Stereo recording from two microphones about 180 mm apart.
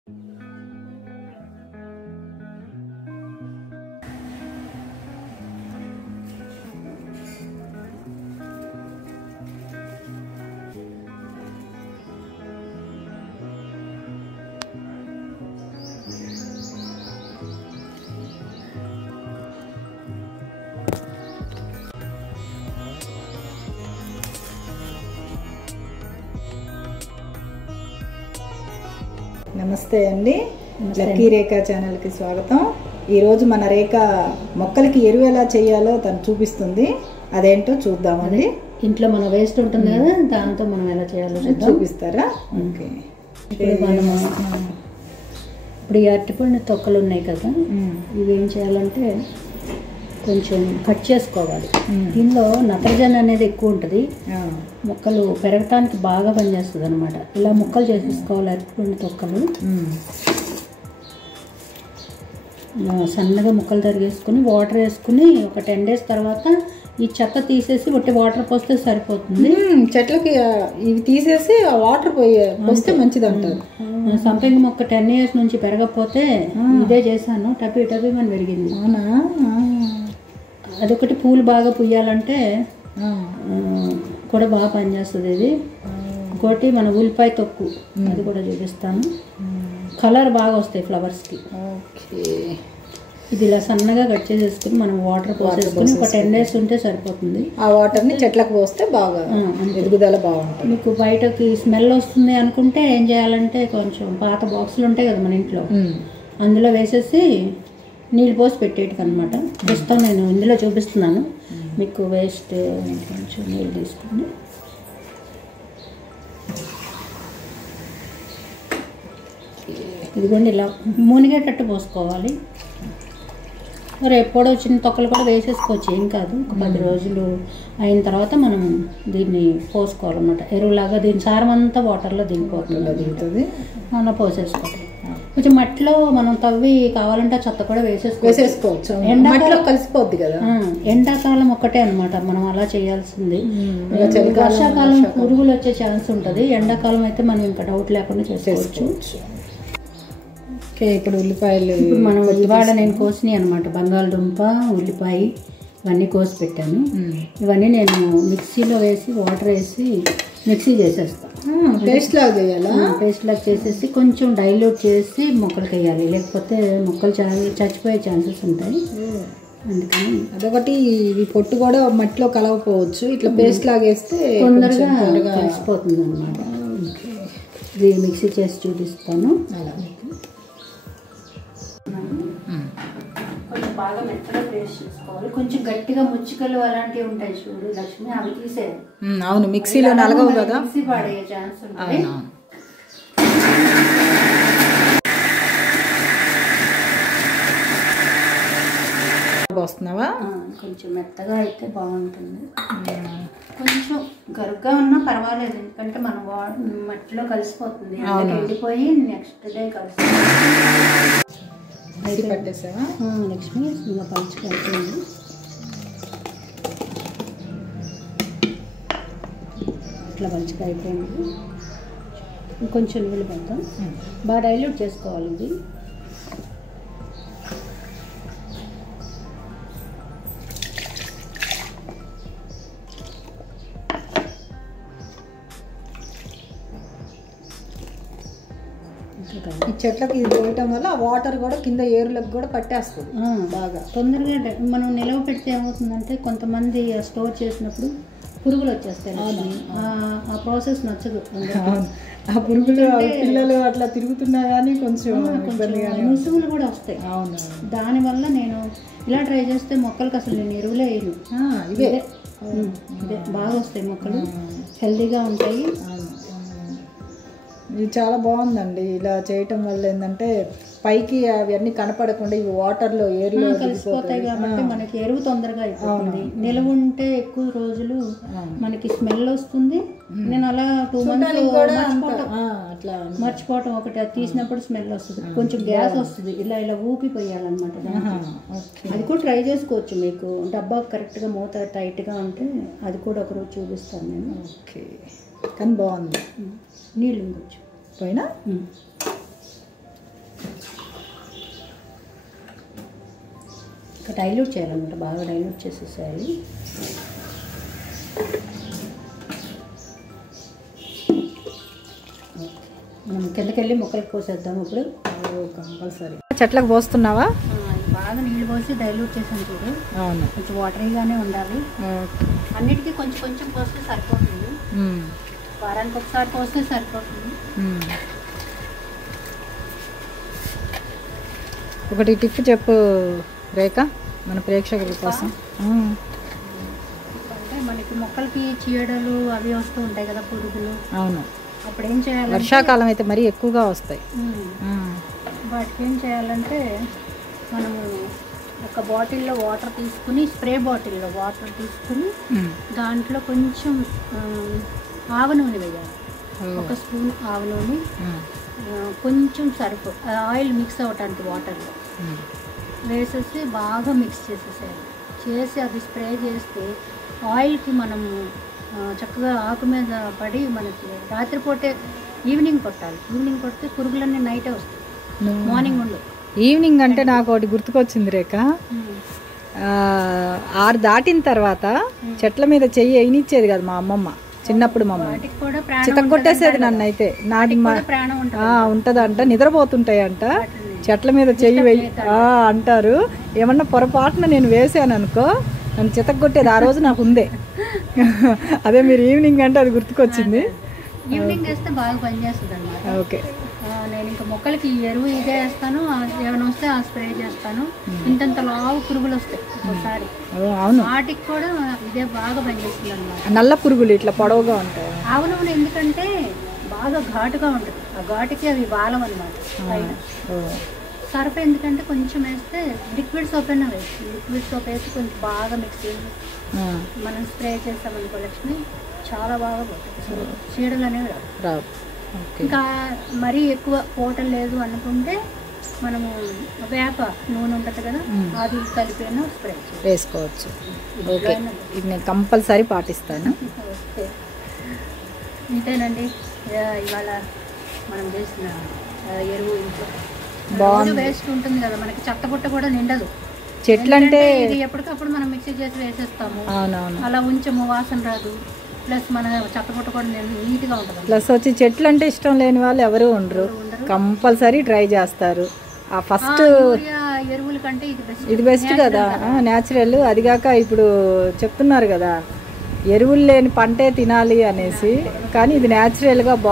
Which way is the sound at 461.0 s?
5° right (ahead or behind).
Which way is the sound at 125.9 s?
25° right (ahead or behind).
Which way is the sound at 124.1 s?
25° right (ahead or behind).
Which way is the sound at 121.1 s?
25° right (ahead or behind).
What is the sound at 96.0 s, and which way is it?
A woman's voice, 25° right (ahead or behind).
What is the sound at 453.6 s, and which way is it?
A woman's voice, centre (ahead or behind).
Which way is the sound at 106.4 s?
25° right (ahead or behind).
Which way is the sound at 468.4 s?
5° right (ahead or behind).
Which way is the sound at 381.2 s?
Centre (ahead or behind).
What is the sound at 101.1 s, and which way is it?
A woman's voice, 25° right (ahead or behind).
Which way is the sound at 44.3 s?
20° left (ahead or behind).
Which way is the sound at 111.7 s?
25° right (ahead or behind).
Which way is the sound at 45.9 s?
25° right (ahead or behind).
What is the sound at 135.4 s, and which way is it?
Speech, 25° right (ahead or behind).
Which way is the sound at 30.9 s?
20° right (ahead or behind).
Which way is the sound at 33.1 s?
20° right (ahead or behind).